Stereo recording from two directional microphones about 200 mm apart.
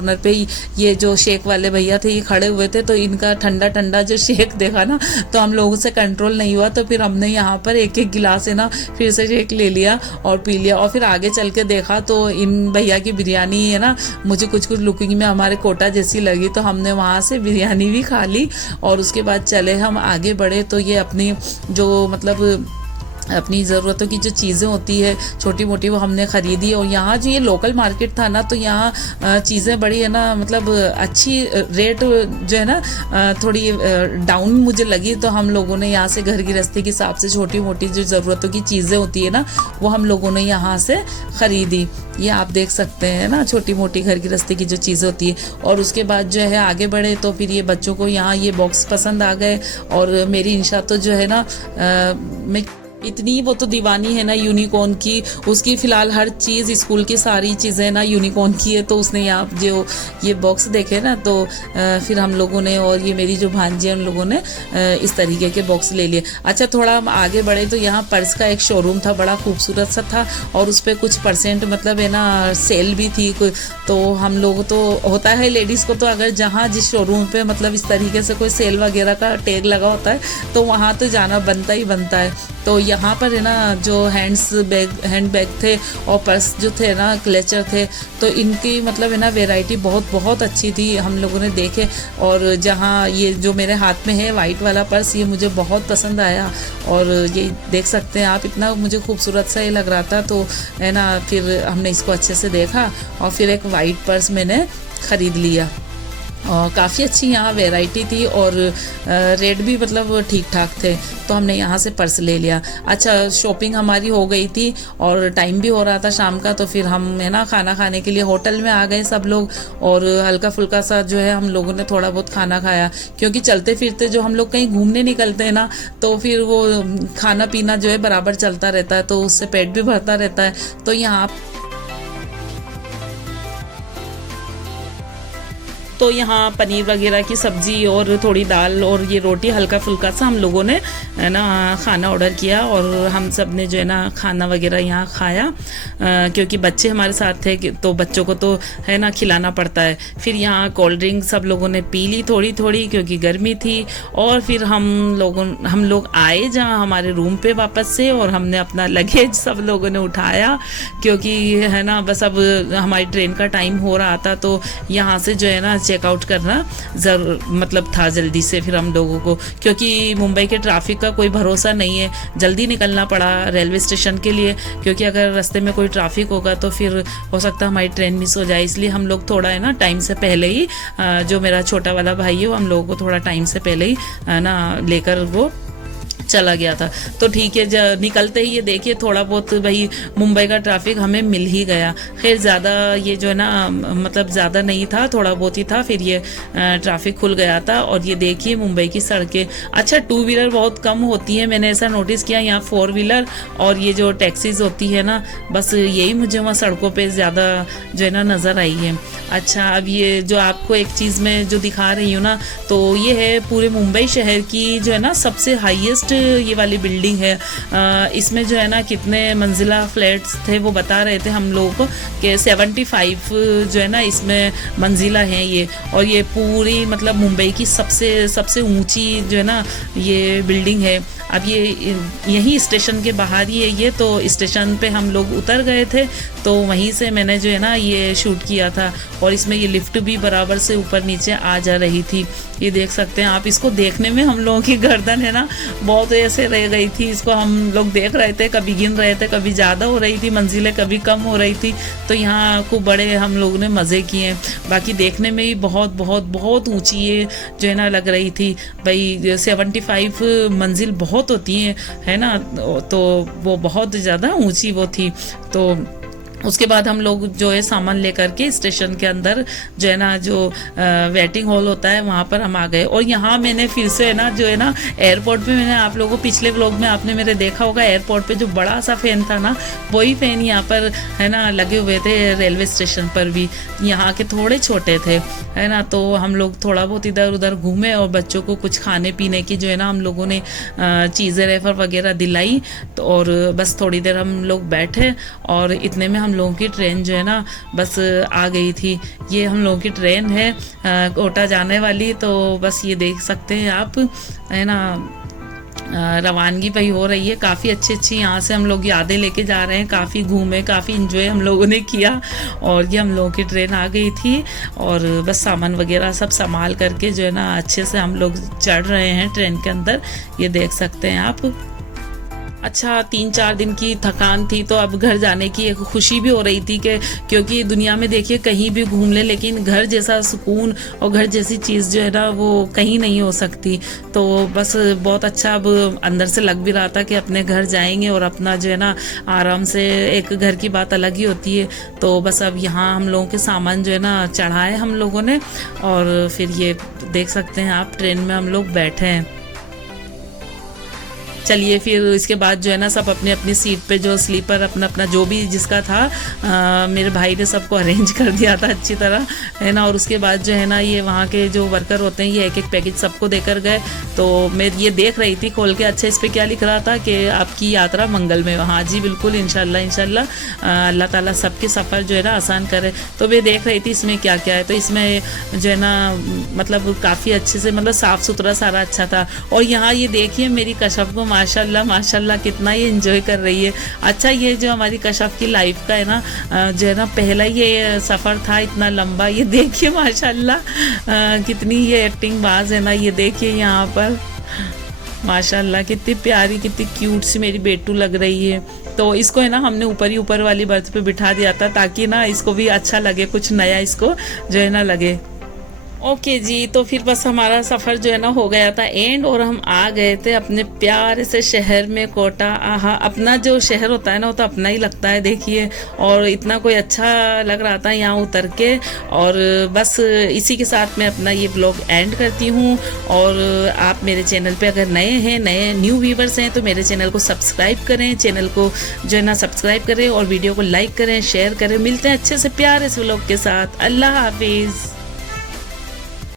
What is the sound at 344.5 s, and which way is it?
Speech, 45° right (ahead or behind).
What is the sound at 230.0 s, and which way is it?
Speech, 40° right (ahead or behind).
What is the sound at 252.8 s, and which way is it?
Speech, 40° right (ahead or behind).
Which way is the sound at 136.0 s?
35° right (ahead or behind).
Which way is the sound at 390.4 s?
40° right (ahead or behind).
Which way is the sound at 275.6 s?
40° right (ahead or behind).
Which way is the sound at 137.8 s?
35° right (ahead or behind).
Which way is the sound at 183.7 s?
40° right (ahead or behind).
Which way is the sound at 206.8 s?
40° right (ahead or behind).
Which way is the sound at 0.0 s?
45° right (ahead or behind).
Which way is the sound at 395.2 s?
40° right (ahead or behind).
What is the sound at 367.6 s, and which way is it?
Speech, 40° right (ahead or behind).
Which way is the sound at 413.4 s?
40° right (ahead or behind).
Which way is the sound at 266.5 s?
40° right (ahead or behind).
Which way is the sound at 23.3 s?
45° right (ahead or behind).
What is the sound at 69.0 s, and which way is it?
Speech, 45° right (ahead or behind).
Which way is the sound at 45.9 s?
40° right (ahead or behind).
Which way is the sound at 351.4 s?
40° right (ahead or behind).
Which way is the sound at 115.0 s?
45° right (ahead or behind).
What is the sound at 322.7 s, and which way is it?
Music, 40° right (ahead or behind).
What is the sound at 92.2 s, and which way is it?
A woman's voice, 45° right (ahead or behind).